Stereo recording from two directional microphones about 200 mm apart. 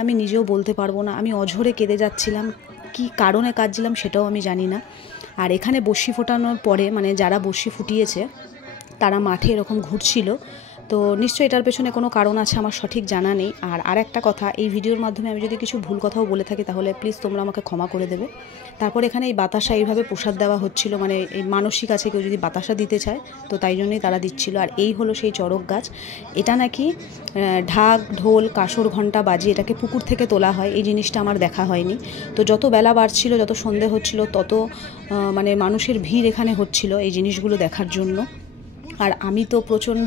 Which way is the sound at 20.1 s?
35° left (ahead or behind).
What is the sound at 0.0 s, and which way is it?
A woman's voice, 35° left (ahead or behind).